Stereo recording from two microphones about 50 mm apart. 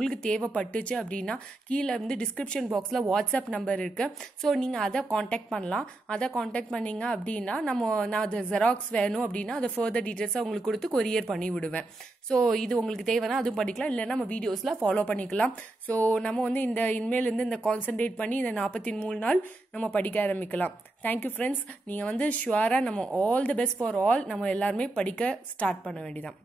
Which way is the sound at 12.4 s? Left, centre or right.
Centre.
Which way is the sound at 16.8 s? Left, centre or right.
Left.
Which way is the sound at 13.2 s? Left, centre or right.
Centre.